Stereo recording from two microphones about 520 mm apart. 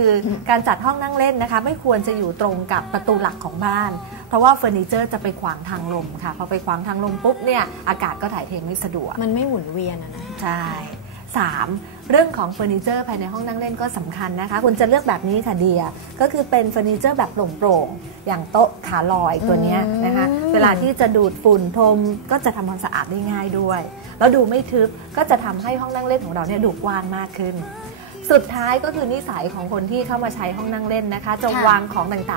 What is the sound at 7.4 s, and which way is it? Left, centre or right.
A woman's voice, right.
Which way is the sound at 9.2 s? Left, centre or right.
Left.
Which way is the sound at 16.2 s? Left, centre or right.
Right.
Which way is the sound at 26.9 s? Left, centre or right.
Right.